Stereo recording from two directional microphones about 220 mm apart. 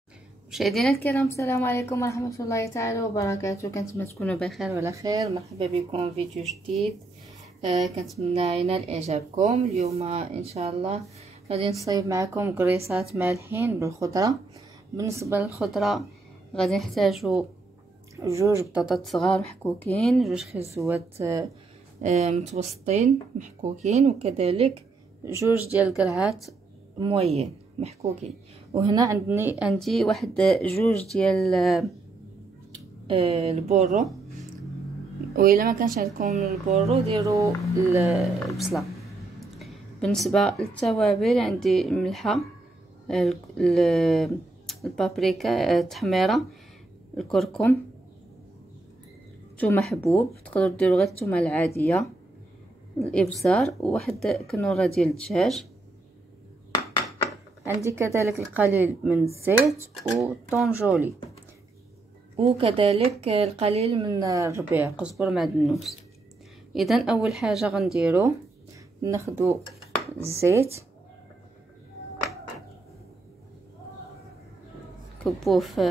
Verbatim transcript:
مشاهدينا الكرام، السلام عليكم ورحمة الله تعالى وبركاته. كنتمنى تكونوا بخير وعلى خير. مرحبا بكم فيديو جديد. آه كنتمنى ينال اعجابكم. اليوم ان شاء الله غادي نصايب معكم قريصات مالحين بالخضره. بالنسبه للخضره غادي نحتاجوا جوج بطاطات صغار محكوكين، جوج خزوات آه متوسطين محكوكين، وكذلك جوج ديال القرعات موين محكوكين. وهنا عندني عندي واحد جوج ديال آه البورو، وإلا ما كانش عندكم البورو ديروا البصله. بالنسبه للتوابل عندي الملحه، البابريكا التحميره، الكركم، ثومه حبوب، تقدروا ديروا غير الثومه العاديه، الابزار، وواحد كنوره ديال الدجاج. عندي كذلك القليل من الزيت والطونجولي، وكذلك القليل من الربيع قزبر معدنوس. اذا اول حاجه غنديرو ناخذوا الزيت كبوه في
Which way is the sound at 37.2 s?
15° right (ahead or behind).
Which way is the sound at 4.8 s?
15° right (ahead or behind).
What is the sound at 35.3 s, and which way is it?
Speech, 40° right (ahead or behind).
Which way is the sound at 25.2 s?
15° right (ahead or behind).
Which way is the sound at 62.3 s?
25° right (ahead or behind).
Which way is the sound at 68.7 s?
15° right (ahead or behind).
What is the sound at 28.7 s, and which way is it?
Speech, 20° right (ahead or behind).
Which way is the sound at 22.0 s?
30° right (ahead or behind).